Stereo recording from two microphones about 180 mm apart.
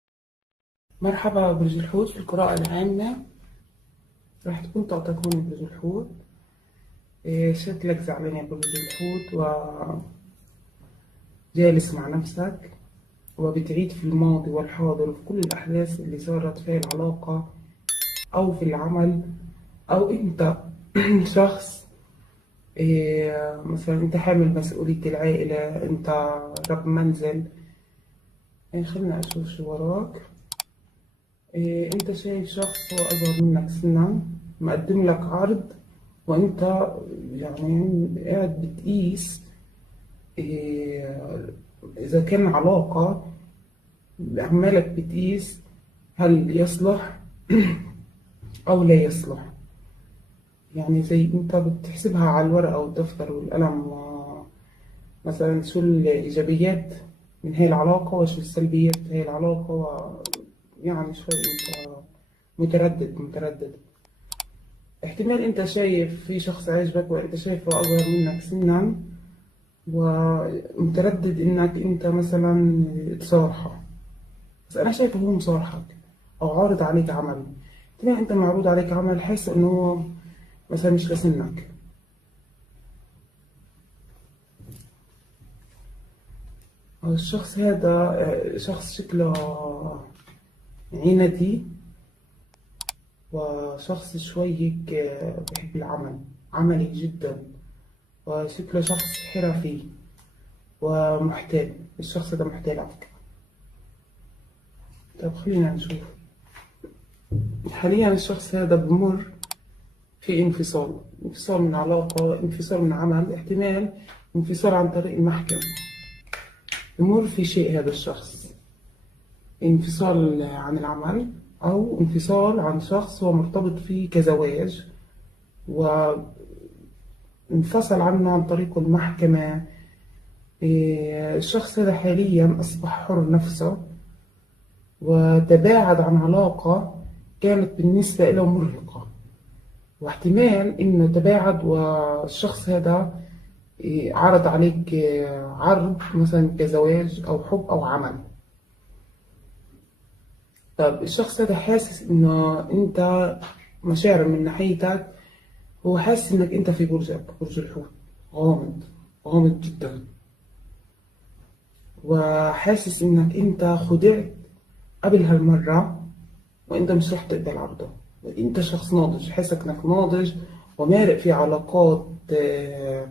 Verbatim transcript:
مرحبا برج الحوت في القراءة العامة. راح تكون طاقتك هون برج الحوت. إيه شكلك زعلان يا برج الحوت وجالس مع نفسك وبتعيد في الماضي والحاضر وفي كل الأحداث اللي صارت في العلاقة أو في العمل، أو أنت شخص إيه مثلا أنت حامل مسؤولية العائلة، أنت رب منزل. إيه خلينا أشوف شو وراك. إيه انت شايف شخص هو اصغر منك سنا مقدم لك عرض، وانت يعني قاعد بتقيس إيه اذا كان علاقة عمالك بتقيس هل يصلح او لا يصلح. يعني زي انت بتحسبها على الورقة والدفتر والقلم، مثلا شو الايجابيات من هاي العلاقة وشو السلبيات من هاي العلاقة، و يعني شوي انت متردد متردد. احتمال انت شايف في شخص عاجبك وانت شايفه اصغر منك سنا ومتردد انك انت مثلا تصارحه، بس انا شايفه هو مصارحك او عارض عليك عمل. احتمال انت معروض عليك عمل حاسس انه هو مثلا مش لسنك. الشخص هذا شخص شكله عندي وشخص شوي هيك بحب العمل، عملي جدا، وشكله شخص حرفي ومحتال. الشخص ده محتال على فكرة. طب خلينا نشوف. حاليا الشخص هذا بمر في انفصال، انفصال من علاقة، انفصال من عمل، احتمال انفصال عن طريق المحكمة. بمر في شيء هذا الشخص، انفصال عن العمل أو انفصال عن شخص هو مرتبط فيه كزواج وانفصل عنه عن طريق المحكمة. الشخص هذا حاليا أصبح حر نفسه وتباعد عن علاقة كانت بالنسبة له مرهقة، واحتمال إنه تباعد والشخص هذا عرض عليك عرض مثلا كزواج أو حب أو عمل. طب الشخص هذا حاسس انه انت مشاعر من ناحيتك، هو حاسس انك انت في برجك برج الحوت غامض غامض جدا، وحاسس انك انت خدعت قبل هالمرة وانت مش رح تقبل عرضه. انت شخص ناضج، حاسك انك ناضج ومارق في علاقات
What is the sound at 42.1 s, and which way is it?
Speech, 25° left (ahead or behind).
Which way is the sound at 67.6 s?
Centre (ahead or behind).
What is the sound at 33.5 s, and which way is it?
Speech, 25° left (ahead or behind).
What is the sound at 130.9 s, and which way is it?
Speech, 20° left (ahead or behind).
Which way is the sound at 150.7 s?
25° left (ahead or behind).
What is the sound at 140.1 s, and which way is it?
Speech, 25° left (ahead or behind).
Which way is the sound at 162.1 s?
25° left (ahead or behind).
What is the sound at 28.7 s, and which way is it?
Speech, 20° left (ahead or behind).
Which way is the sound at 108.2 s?
20° left (ahead or behind).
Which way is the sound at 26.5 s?
Centre (ahead or behind).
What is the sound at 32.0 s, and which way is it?
Speech, 25° left (ahead or behind).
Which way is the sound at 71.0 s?
25° left (ahead or behind).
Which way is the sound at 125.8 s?
25° left (ahead or behind).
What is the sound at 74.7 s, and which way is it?
Speech, 20° left (ahead or behind).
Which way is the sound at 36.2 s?
25° left (ahead or behind).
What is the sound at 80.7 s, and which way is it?
Speech, 25° left (ahead or behind).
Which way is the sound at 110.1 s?
25° left (ahead or behind).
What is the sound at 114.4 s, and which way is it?
Speech, 25° left (ahead or behind).